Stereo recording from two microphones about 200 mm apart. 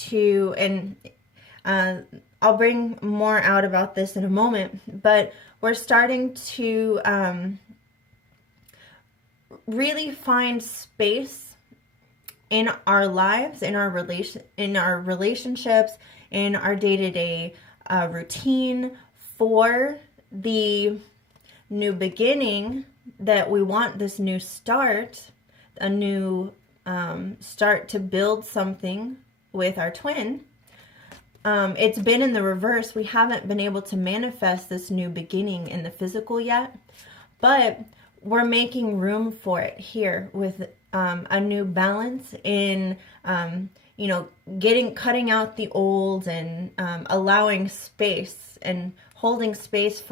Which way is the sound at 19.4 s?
25° right (ahead or behind).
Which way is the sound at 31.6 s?
25° right (ahead or behind).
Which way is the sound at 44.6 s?
25° right (ahead or behind).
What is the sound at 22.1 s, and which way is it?
Speech, 25° right (ahead or behind).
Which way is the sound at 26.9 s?
30° right (ahead or behind).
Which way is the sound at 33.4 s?
25° right (ahead or behind).